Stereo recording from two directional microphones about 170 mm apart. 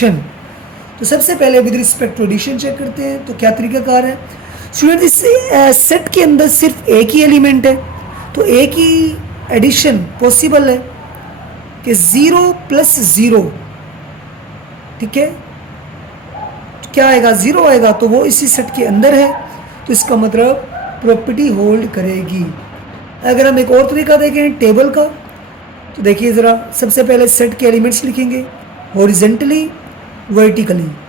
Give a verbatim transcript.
Ten. तो सबसे पहले with respect to addition check करते हैं। तो क्या तरीकाकार है स्टूडेंट, इस सेट के अंदर सिर्फ एक ही एलिमेंट है तो एक ही एडिशन पॉसिबल है कि ज़ीरो प्लस ज़ीरो, ठीक है, क्या आएगा, ज़ीरो आएगा, तो वो इसी सेट के अंदर है, तो इसका मतलब प्रॉपर्टी होल्ड करेगी। अगर हम एक और तरीका देखें टेबल का, तो देखिए ज़रा, सबसे पहले सेट के एलिमेंट्स लिखेंगे हॉरिजेंटली वर्टिकली।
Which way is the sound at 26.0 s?
60° right (ahead or behind).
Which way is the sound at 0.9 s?
60° right (ahead or behind).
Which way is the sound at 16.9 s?
60° right (ahead or behind).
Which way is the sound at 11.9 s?
60° right (ahead or behind).